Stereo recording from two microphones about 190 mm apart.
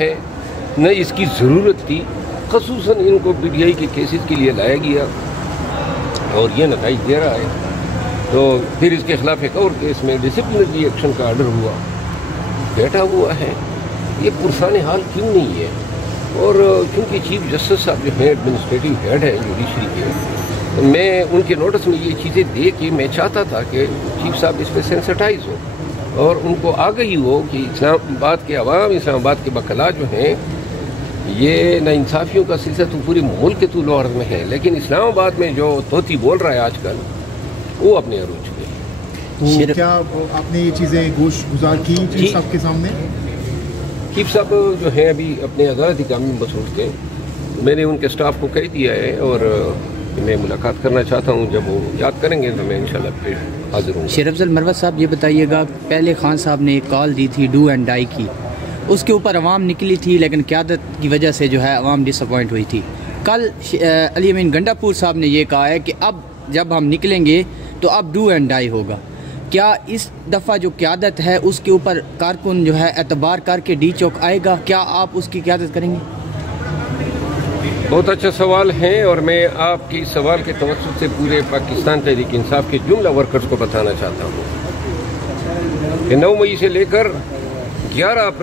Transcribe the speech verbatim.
न इसकी ज़रूरत थी, ख़ुसूसन इनको पीटीआई के केसेस के लिए लाया गया और ये नतीजा दे रहा है। तो फिर इसके खिलाफ एक और केस में डिसिप्लिनरी एक्शन का आर्डर हुआ, बैठा हुआ है। ये पुरसान हाल क्यों नहीं है? और क्योंकि चीफ जस्टिस साहब जो है एडमिनिस्ट्रेटिव हेड है जुडिशरी के, तो मैं उनके नोटिस में ये चीज़ें दे के मैं चाहता था कि चीफ साहब इस पर सेंसिटाइज हो और उनको आगाही हो कि इस्लामाबाद के अवाम, इस्लामाबाद के वकला जो हैं, ये नाइंसाफ़ियों का सिलसिला तो पूरे मुल्क के तूल अर्ज़ में है, लेकिन इस्लामाबाद में जो तोती बोल रहा है आजकल, वो अपने अरूज पे। तो क्या आपने ये चीज़ें गोश गुजार की चीफ साहब के सामने? चीफ साहब जो है अभी अपने आज़ादी काम में मसरूफ़ थे, मैंने उनके स्टाफ को कह दिया है और मैं मुलाकात करना चाहता हूँ। जब वो याद करेंगे तो मैं इंशाल्लाह फिर हाजिर हूँ। शेर अफजल मरवत साहब, ये बताइएगा, पहले खान साहब ने एक कॉल दी थी डू एंड डाई की, उसके ऊपर अवाम निकली थी, लेकिन क़यादत की वजह से जो है अवाम डिसअपॉइंट हुई थी। कल अली अमीन गंडापुर साहब ने ये कहा है कि अब जब हम निकलेंगे तो अब डू एंड डाई होगा। क्या इस दफ़ा जो क़यादत है उसके ऊपर कारकुन जो है एतबार करके डी चौक आएगा? क्या आप उसकी क़यादत करेंगे? बहुत अच्छा सवाल है और मैं आपके इस सवाल के तवज्जुह से पूरे पाकिस्तान तहरीक इंसाफ के जुमला वर्कर्स को बताना चाहता हूँ कि नौ मई से लेकर ग्यारह अप्रैल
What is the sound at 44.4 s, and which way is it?
Speech, 20° left (ahead or behind).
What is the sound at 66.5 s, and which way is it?
Speech, 50° right (ahead or behind).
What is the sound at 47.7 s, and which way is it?
Speech, 10° left (ahead or behind).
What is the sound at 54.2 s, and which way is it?
A man's voice, 50° right (ahead or behind).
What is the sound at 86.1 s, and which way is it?
Speech, 10° left (ahead or behind).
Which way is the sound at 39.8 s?
55° left (ahead or behind).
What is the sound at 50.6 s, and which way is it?
Speech, 5° left (ahead or behind).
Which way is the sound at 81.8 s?
10° left (ahead or behind).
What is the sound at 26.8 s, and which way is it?
Speech, 10° left (ahead or behind).